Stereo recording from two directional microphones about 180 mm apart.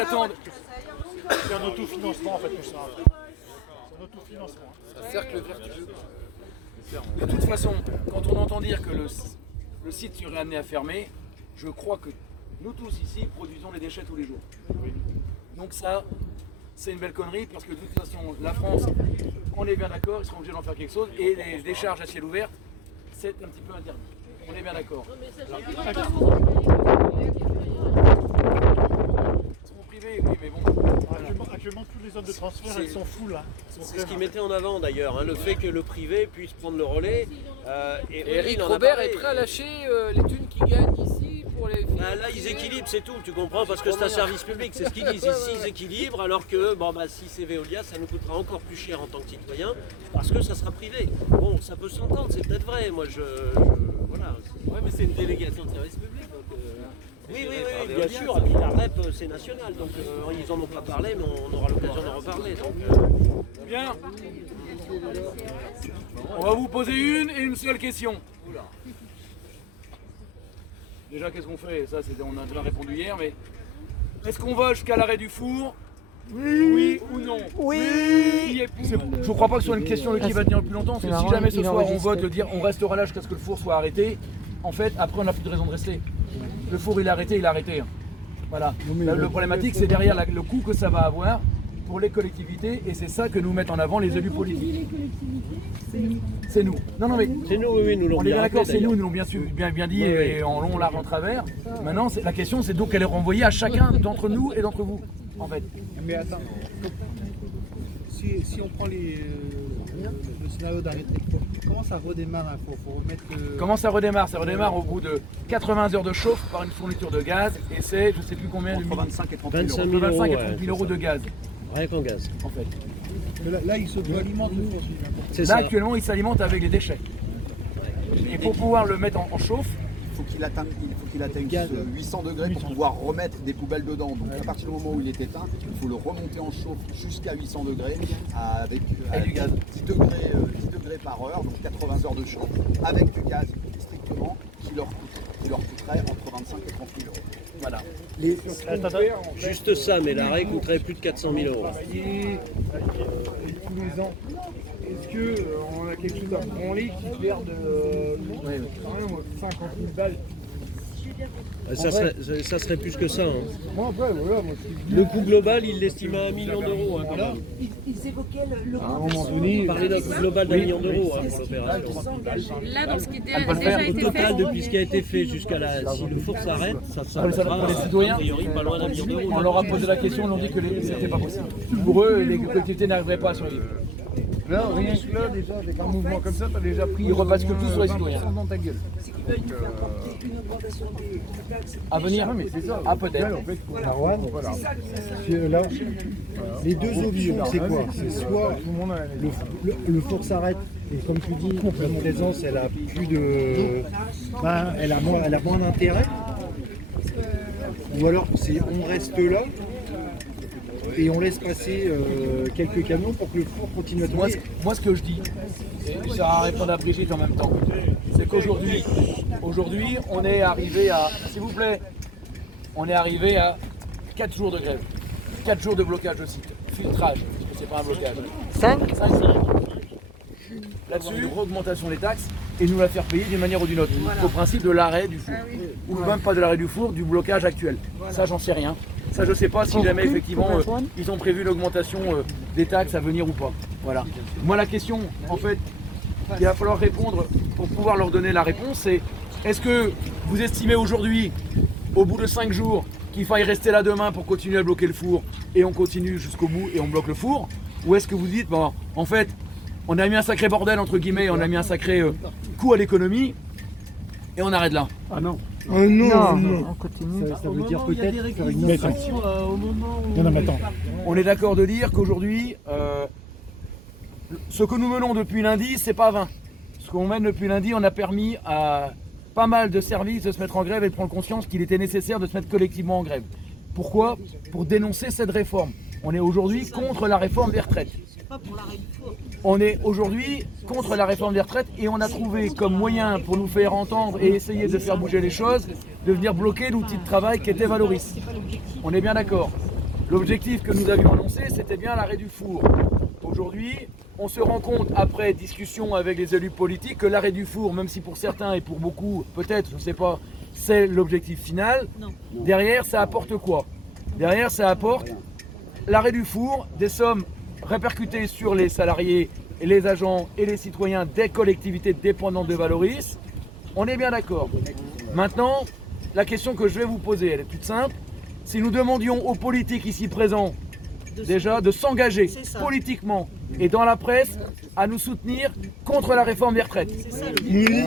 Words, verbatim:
Attends. C'est un autofinancement en fait tout ça. C'est un autofinancement. C'est un cercle vertueux. De toute façon, quand on entend dire que le, le site serait amené à fermer, je crois que nous tous ici produisons les déchets tous les jours. Donc ça, c'est une belle connerie parce que de toute façon, la France, on est bien d'accord, ils seront obligés d'en faire quelque chose et les décharges à ciel ouvert, c'est un petit peu interdit. On est bien d'accord. Privé, oui, mais bon. Actuellement, actuellement, toutes les zones de transfert, elles sont full. Hein. C'est ce qu'ils mettaient en avant d'ailleurs, hein, le fait que le privé puisse prendre le relais. Euh, et Eric Robert est prêt à lâcher euh, les thunes qu'il gagne ici pour les. Ah, là, ils équilibrent, c'est tout, tu comprends, parce que c'est un service public, c'est ce qu'ils disent ici, ils équilibrent, alors que bon, bah, si c'est Veolia, ça nous coûtera encore plus cher en tant que citoyen, parce que ça sera privé. Bon, ça peut s'entendre, c'est peut-être vrai, moi je. je voilà. Ouais, mais c'est une délégation de service public. Donc, euh... Oui, oui, oui, bien sûr, et puis la R E P c'est national, donc euh, ils n'en ont pas parlé, mais on aura l'occasion d'en reparler. Donc, euh... Bien. On va vous poser une et une seule question. Déjà, qu'est-ce qu'on fait? Ça, on a déjà répondu hier, mais est-ce qu'on va jusqu'à l'arrêt du four? Oui, oui ou non? Oui. Oui. Je ne crois pas que ce soit une question qui va tenir le plus longtemps, parce que si jamais ce soir on vote de dire on restera là jusqu'à ce que le four soit arrêté, en fait, après on n'a plus de raison de rester. Le four il est arrêté, il est arrêté. Voilà. Le, le problématique c'est derrière la, le coût que ça va avoir pour les collectivités et c'est ça que nous mettent en avant les élus politiques. C'est nous. Non, non mais c'est nous, oui, oui, nous l'ont on est bien d'accord, c'est nous, nous l'ont bien, bien, bien dit oui, et oui. En long, large, en travers. Maintenant, la question c'est donc qu'elle est renvoyée à chacun d'entre nous et d'entre vous, en fait. Mais attends, si, si on prend les, euh, le scénario d'arrêt, comment ça redémarre? Hein, faut, faut remettre le... Comment ça redémarre? Ça redémarre au bout de quatre-vingts heures de chauffe par une fourniture de gaz et c'est, je ne sais plus combien, entre vingt-cinq et trente mille euros. vingt-cinq et trente mille euros de gaz. Rien qu'en gaz. En fait. Là, là il s'alimente le four. Là ça. Actuellement il s'alimente avec les déchets. Et pour pouvoir le mettre en, en chauffe, il faut qu'il atteigne, il faut qu'il atteigne huit cents degrés pour pouvoir remettre des poubelles dedans. Donc à partir du moment où il est éteint, il faut le remonter en chauffe jusqu'à huit cents degrés avec, avec du gaz. dix degrés, euh, dix degrés par heure, donc quatre-vingts heures de chauffe, avec du gaz strictement qui leur, coûte, qui leur coûterait entre vingt-cinq et trente mille euros. Voilà. Les... Juste ça, mais l'arrêt coûterait plus de quatre cent mille euros. Tous les ans. Est-ce qu'on euh, a quelque chose à branler qui perd de euh, ouais, ouais. cinquante mille balles? Ça serait, ça serait plus que ça. Hein. Moi, après, voilà, moi, le coût global, il l'estime à un million d'euros. Hein, voilà. Ils, ils évoquaient le, le coût. À un moment donné, il parlait d'un coût global d'un oui. million d'euros hein, pour l'opération. Là, dans ce qui était déjà été fait. Au total, depuis ce qui a été fait jusqu'à la. Si le four s'arrête, ça sera les citoyens. A priori, pas loin d'un million d'euros. On leur a posé la question, on leur dit que c'était pas possible. Pour eux, les collectivités n'arriveraient pas à survivre. Non, rien que là, déjà, avec un mouvement comme ça, t'as déjà pris... Il rebascule tout sur les citoyens. Dans ta gueule. C'est qu'il va nous faire porter une augmentation des taxes. À venir, mais c'est ça. À peut-être. En fait, Marwan, voilà. Là, les deux options, c'est quoi? C'est soit le, le, le four s'arrête, et comme tu dis, notre présence, elle a plus de... Ben, elle a moins, elle a moins d'intérêt. Ou alors, c'est on reste là, et on laisse passer euh, quelques camions pour que le four continue à tourner. Moi, moi, ce que je dis, et ça va répondre à Brigitte en même temps, c'est qu'aujourd'hui, aujourd'hui, on est arrivé à, s'il vous plaît, on est arrivé à quatre jours de grève, quatre jours de blocage de site, filtrage, parce que c'est pas un blocage. cinq Là-dessus, augmentation des taxes et nous la faire payer d'une manière ou d'une autre, voilà. Au principe de l'arrêt du four, ah oui. Ou ouais. Même pas de l'arrêt du four, du blocage actuel. Voilà. Ça, j'en sais rien. Ça, je sais pas si jamais effectivement euh, ils ont prévu l'augmentation euh, des taxes à venir ou pas. Voilà. Moi, la question, en fait, il va falloir répondre pour pouvoir leur donner la réponse, c'est est-ce que vous estimez aujourd'hui, au bout de cinq jours, qu'il faille rester là demain pour continuer à bloquer le four et on continue jusqu'au bout et on bloque le four, ou est-ce que vous dites, bon, en fait, on a mis un sacré bordel entre guillemets, on a mis un sacré euh, coup à l'économie et on arrête là. Ah non. Euh, non, non, non, on continue. Ça, ça veut dire peut-être faire une autre action au moment où... Non, non, mais attends. On est d'accord de dire qu'aujourd'hui, euh, ce que nous menons depuis lundi, c'est pas vain. Ce qu'on mène depuis lundi, on a permis à pas mal de services de se mettre en grève et de prendre conscience qu'il était nécessaire de se mettre collectivement en grève. Pourquoi? Pour dénoncer cette réforme. On est aujourd'hui contre la réforme des retraites. On est aujourd'hui contre la réforme des retraites et on a trouvé comme moyen pour nous faire entendre et essayer de faire bouger les choses, de venir bloquer l'outil de travail qui était Valoris. On est bien d'accord. L'objectif que nous avions annoncé, c'était bien l'arrêt du four. Aujourd'hui, on se rend compte, après discussion avec les élus politiques, que l'arrêt du four, même si pour certains et pour beaucoup, peut-être, je ne sais pas, c'est l'objectif final, derrière, ça apporte quoi? Derrière, ça apporte l'arrêt du four, des sommes répercutées sur les salariés, et les agents et les citoyens des collectivités dépendantes de Valoris. On est bien d'accord. Maintenant, la question que je vais vous poser, elle est toute simple. Si nous demandions aux politiques ici présents, déjà, de s'engager politiquement et dans la presse à nous soutenir contre la réforme des retraites.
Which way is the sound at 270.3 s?
45° left (ahead or behind).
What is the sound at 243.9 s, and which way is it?
Speech, 5° right (ahead or behind).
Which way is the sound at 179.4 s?
30° right (ahead or behind).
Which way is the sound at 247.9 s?
5° right (ahead or behind).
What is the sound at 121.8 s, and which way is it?
Speech, 50° left (ahead or behind).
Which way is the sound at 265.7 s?
40° left (ahead or behind).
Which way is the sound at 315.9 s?
5° right (ahead or behind).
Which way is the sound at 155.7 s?
45° right (ahead or behind).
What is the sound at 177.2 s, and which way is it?
A man's voice, 25° right (ahead or behind).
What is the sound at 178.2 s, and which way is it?
Speech, 35° left (ahead or behind).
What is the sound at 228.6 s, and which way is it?
Speech, centre (ahead or behind).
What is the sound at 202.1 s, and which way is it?
Speech, 55° left (ahead or behind).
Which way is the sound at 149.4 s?
55° left (ahead or behind).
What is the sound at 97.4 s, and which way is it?
Speech, 50° left (ahead or behind).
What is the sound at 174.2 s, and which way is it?
A man's voice, 55° left (ahead or behind).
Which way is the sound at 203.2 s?
55° left (ahead or behind).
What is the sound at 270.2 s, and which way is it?
Speech, 45° left (ahead or behind).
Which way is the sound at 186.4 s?
5° right (ahead or behind).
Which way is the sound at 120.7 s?
10° right (ahead or behind).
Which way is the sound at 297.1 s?
10° right (ahead or behind).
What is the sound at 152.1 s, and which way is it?
Speech, 55° right (ahead or behind).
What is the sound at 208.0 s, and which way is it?
Speech, 55° left (ahead or behind).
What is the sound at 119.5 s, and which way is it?
Speech, 55° left (ahead or behind).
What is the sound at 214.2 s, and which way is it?
Speech, 15° right (ahead or behind).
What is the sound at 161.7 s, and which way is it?
A man's voice, 55° left (ahead or behind).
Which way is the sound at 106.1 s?
60° right (ahead or behind).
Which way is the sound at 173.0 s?
70° right (ahead or behind).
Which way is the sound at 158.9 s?
40° right (ahead or behind).